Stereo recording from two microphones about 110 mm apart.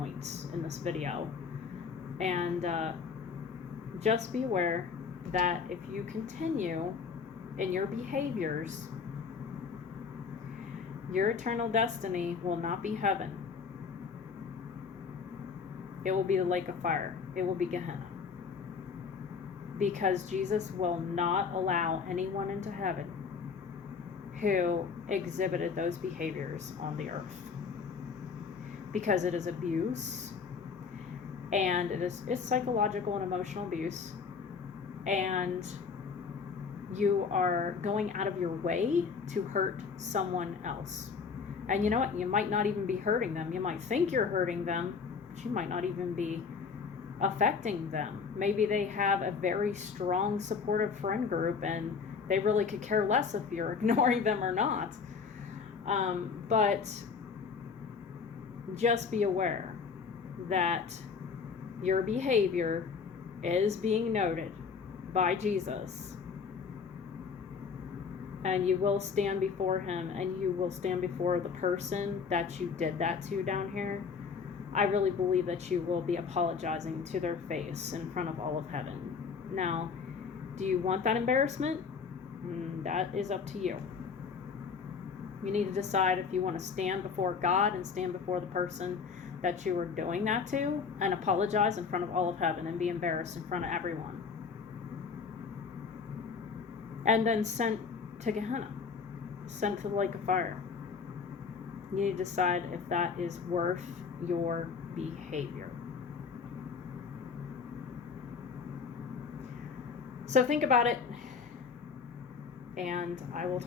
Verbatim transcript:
points in this video. And uh, just be aware that if you continue in your behaviors, your eternal destiny will not be heaven. It will be the lake of fire. It will be Gehenna. Because Jesus will not allow anyone into heaven who exhibited those behaviors on the earth. Because it is abuse, and it is it's psychological and emotional abuse, and you are going out of your way to hurt someone else. And you know what? You might not even be hurting them. You might think you're hurting them, but you might not even be affecting them. Maybe they have a very strong supportive friend group and they really could care less if you're ignoring them or not. Um, but just be aware that your behavior is being noted by Jesus, and you will stand before him, and you will stand before the person that you did that to down here. I really believe that you will be apologizing to their face in front of all of heaven. Now, do you want that embarrassment? Mm, that is up to you. You need to decide if you want to stand before God and stand before the person that you were doing that to and apologize in front of all of heaven and be embarrassed in front of everyone. And then sent to Gehenna, sent to the lake of fire. You need to decide if that is worth your behavior. So think about it, and I will talk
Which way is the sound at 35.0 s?
90° right.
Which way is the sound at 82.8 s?
90° right.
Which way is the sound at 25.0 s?
90° right.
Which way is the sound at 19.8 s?
90° right.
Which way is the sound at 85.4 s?
90° right.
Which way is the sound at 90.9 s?
90° right.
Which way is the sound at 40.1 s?
90° right.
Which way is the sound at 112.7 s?
90° right.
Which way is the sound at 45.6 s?
90° right.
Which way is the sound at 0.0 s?
90° right.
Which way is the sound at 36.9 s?
90° right.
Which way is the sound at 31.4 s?
90° right.